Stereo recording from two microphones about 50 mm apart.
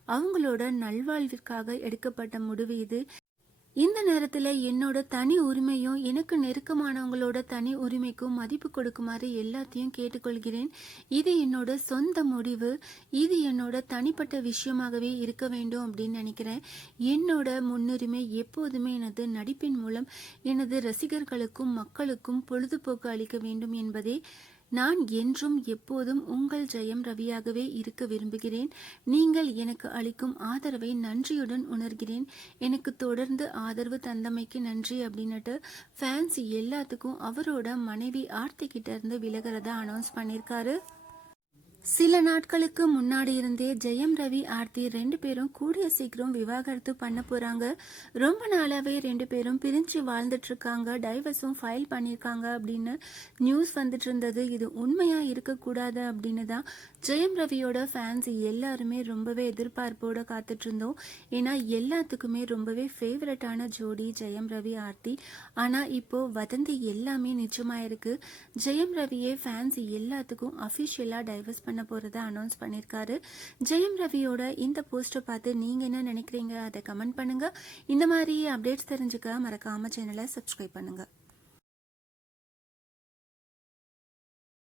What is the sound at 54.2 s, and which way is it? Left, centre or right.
A woman's voice, right.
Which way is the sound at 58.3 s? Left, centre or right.
Right.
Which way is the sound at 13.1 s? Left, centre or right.
Centre.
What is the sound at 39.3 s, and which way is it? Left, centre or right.
Speech, right.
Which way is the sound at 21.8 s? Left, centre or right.
Centre.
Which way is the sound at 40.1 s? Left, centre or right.
Right.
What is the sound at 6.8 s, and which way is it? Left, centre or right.
Speech, centre.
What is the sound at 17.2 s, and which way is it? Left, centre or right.
Speech, centre.